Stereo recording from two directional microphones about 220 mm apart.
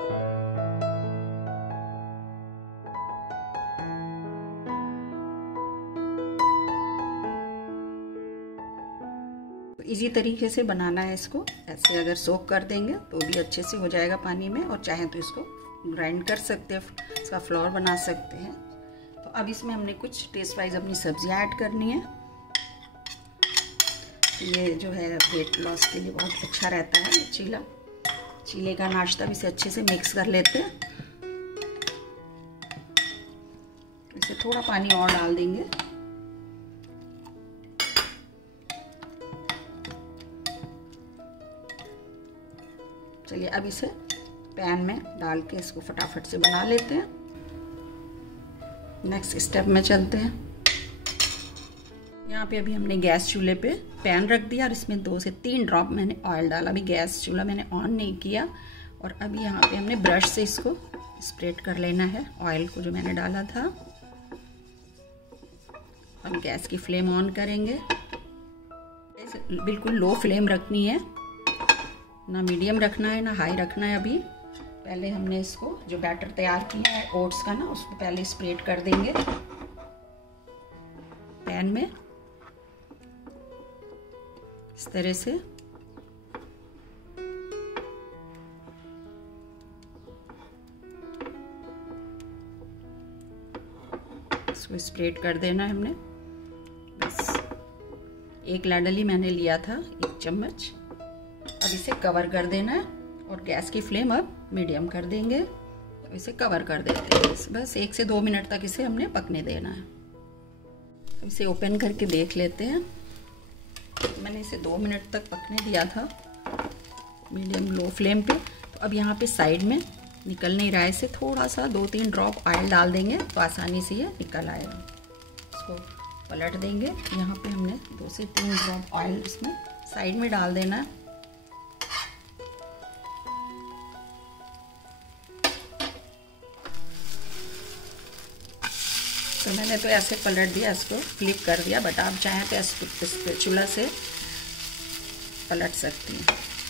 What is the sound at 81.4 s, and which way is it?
Speech, 45° left (ahead or behind).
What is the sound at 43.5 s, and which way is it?
Speech, 40° left (ahead or behind).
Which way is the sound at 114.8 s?
45° left (ahead or behind).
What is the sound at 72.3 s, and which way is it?
Speech, 45° left (ahead or behind).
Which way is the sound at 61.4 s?
45° left (ahead or behind).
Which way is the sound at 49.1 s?
45° left (ahead or behind).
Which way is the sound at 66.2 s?
45° left (ahead or behind).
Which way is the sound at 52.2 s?
45° left (ahead or behind).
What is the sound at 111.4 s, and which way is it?
A woman's voice, 40° left (ahead or behind).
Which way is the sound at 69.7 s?
45° left (ahead or behind).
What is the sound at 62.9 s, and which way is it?
Speech, 45° left (ahead or behind).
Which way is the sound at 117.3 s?
50° left (ahead or behind).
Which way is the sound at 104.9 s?
50° left (ahead or behind).